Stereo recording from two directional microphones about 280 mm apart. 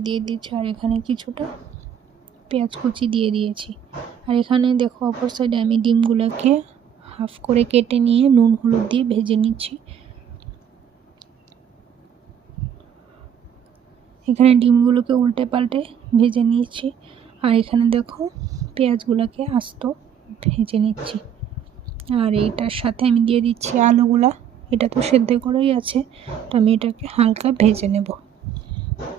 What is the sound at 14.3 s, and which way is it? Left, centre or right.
Speech, right.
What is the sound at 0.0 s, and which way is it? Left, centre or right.
Speech, centre.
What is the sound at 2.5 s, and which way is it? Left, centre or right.
Speech, centre.